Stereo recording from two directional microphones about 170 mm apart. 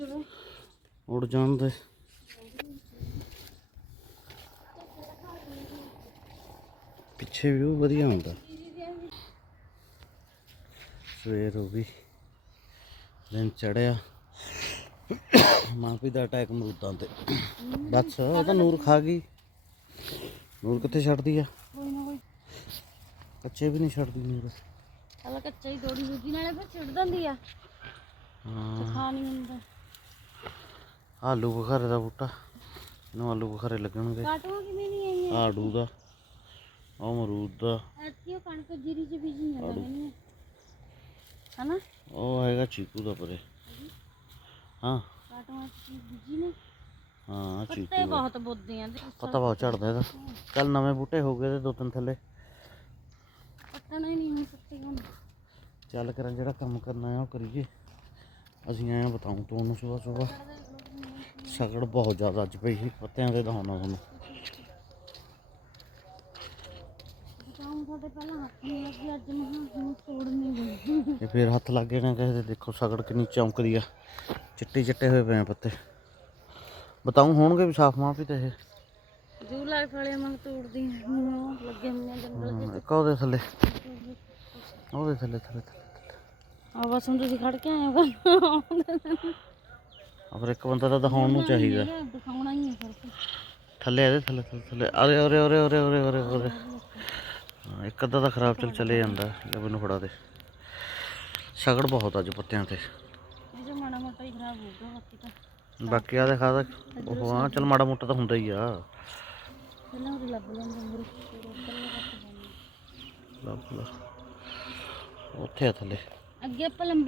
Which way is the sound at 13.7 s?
90° left.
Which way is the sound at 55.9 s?
40° left (ahead or behind).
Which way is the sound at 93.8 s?
45° left (ahead or behind).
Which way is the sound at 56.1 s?
25° left (ahead or behind).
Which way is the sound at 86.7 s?
40° left (ahead or behind).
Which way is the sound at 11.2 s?
75° left (ahead or behind).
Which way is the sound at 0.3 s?
25° left (ahead or behind).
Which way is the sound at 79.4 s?
10° left (ahead or behind).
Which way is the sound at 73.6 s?
55° left (ahead or behind).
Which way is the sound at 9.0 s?
50° left (ahead or behind).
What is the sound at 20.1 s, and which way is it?
Zipper, 45° left (ahead or behind).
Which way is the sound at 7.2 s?
90° left.